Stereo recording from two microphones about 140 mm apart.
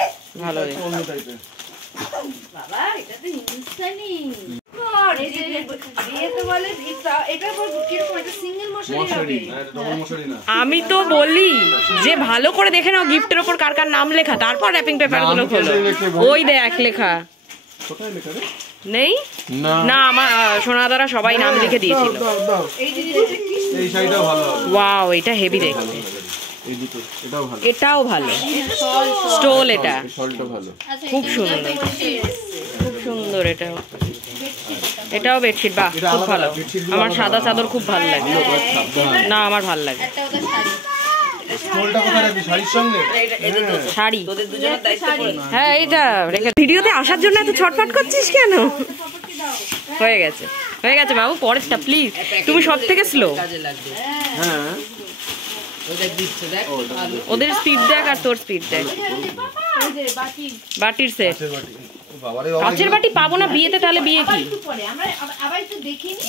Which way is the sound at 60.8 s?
15° right (ahead or behind).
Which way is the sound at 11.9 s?
Centre (ahead or behind).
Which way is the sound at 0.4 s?
15° right (ahead or behind).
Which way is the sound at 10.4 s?
10° right (ahead or behind).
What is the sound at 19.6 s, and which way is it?
Speech, 30° right (ahead or behind).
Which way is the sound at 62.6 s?
30° right (ahead or behind).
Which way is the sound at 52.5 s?
20° right (ahead or behind).